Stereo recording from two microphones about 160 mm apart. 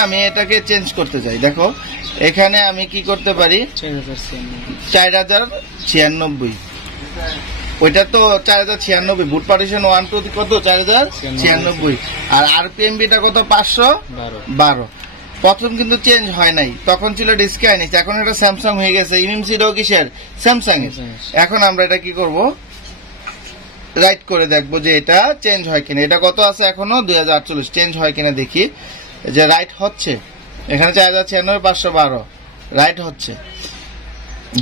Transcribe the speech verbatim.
আমি এটাকে চেঞ্জ করতে চাই, দেখো এখানে আমি কি করতে পারি, চার হাজার ছিয়ানব্বই, ওইটা তো চার হাজার ছিয়ানব্বই, বুট পার্টিশন ওয়ান টু কত চার হাজার ছিয়ানব্বই, আর আরপিএমবিটা কত পাঁচশো বারো। প্রথম কিন্তু চেঞ্জ হয় নাই, তখন ছিল ডিসকে আইনিস, এখন এটা স্যামসাং হয়ে গেছে, ইউএমসিটাও কিসের স্যামসাং এর। এখন আমরা এটা কি করব, রাইট করে দেখবো যে এটা চেঞ্জ হয় কিনা। এটা কত আছে এখনো দুই হাজার আটচল্লিশ, চেঞ্জ হয় কিনা দেখি যে রাইট হচ্ছে। এখানে চার হাজার ছিয়ানব্বই পাঁচশো বারো রাইট হচ্ছে।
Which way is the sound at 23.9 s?
65° right (ahead or behind).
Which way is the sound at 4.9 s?
55° right (ahead or behind).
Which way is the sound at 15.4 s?
60° right (ahead or behind).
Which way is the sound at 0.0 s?
60° right (ahead or behind).